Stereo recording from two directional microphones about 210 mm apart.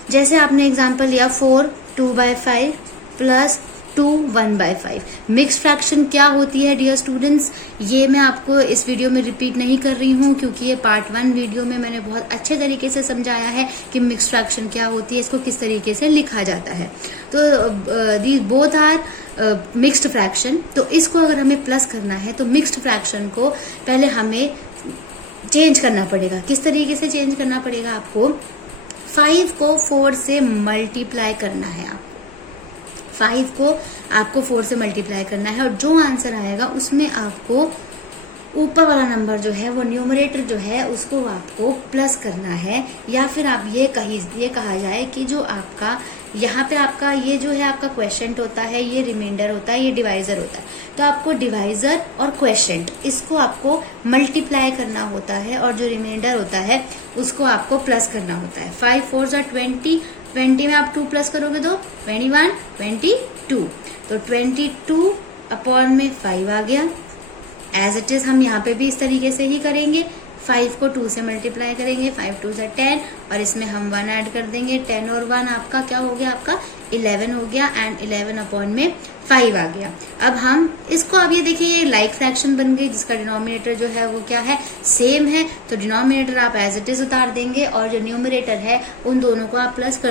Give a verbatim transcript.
जैसे आपने एग्जाम्पल लिया four two by five plus two one by five. Mix fraction क्या होती है डियर स्टूडेंट्स, ये मैं आपको इस वीडियो में रिपीट नहीं कर रही हूँ, क्योंकि ये पार्ट वन वीडियो में मैंने बहुत अच्छे तरीके से समझाया है कि मिक्स फ्रैक्शन क्या होती है, इसको किस तरीके से लिखा जाता है। तो दी बोथ आर मिक्स्ड फ्रैक्शन। तो इसको अगर हमें प्लस करना है तो मिक्स्ड फ्रैक्शन को पहले हमें चेंज करना पड़ेगा। किस तरीके से चेंज करना पड़ेगा आपको, फाइव को फोर से मल्टीप्लाई करना है। आप फाइव को आपको फोर से मल्टीप्लाई करना है और जो आंसर आएगा उसमें आपको ऊपर वाला नंबर जो है वो न्यूमरेटर जो है उसको आपको प्लस करना है, या फिर आप ये कही ये कहा जाए कि जो आपका यहाँ पे आपका ये जो है आपका क्वेश्चंट होता है, ये रिमाइंडर होता है, ये डिवाइजर होता है। तो आपको डिवाइजर और क्वेश्चंट इसको आपको मल्टीप्लाई करना होता है और जो रिमाइंडर होता है उसको आपको प्लस करना होता है। फाइव फोर ज़ा ट्वेंटी, ट्वेंटी में आप टू प्लस करोगे तो ट्वेंटी वन, ट्वेंटी टू, तो ट्वेंटी टू अपॉन में फाइव आ गया। एज इट इज हम यहाँ पे भी इस तरीके से ही करेंगे, फाइव को टू से मल्टीप्लाई करेंगे, फाइव टू से टेन और इसमें हम वन ऐड कर देंगे। टेन और वन आपका क्या हो गया, आपका इलेवन हो गया एंड इलेवन अपॉन में फाइव आ गया। अब हम इसको अब ये देखिए ये लाइक फ्रैक्शन बन गई जिसका डिनोमिनेटर जो है वो क्या है, सेम है। तो डिनोमिनेटर आप एज इट इज उतार देंगे और जो न्यूमरेटर है उन दोनों को आप प्लस कर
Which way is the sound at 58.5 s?
50° right (ahead or behind).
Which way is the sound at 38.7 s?
45° right (ahead or behind).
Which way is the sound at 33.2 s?
40° right (ahead or behind).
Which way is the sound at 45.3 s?
40° right (ahead or behind).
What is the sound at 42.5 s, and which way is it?
A woman's voice, 40° right (ahead or behind).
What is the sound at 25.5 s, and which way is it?
A woman's voice, 40° right (ahead or behind).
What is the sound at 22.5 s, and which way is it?
A woman's voice, 45° right (ahead or behind).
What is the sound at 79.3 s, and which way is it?
A woman's voice, 45° right (ahead or behind).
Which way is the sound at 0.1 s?
40° right (ahead or behind).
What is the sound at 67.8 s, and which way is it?
A woman's voice, 45° right (ahead or behind).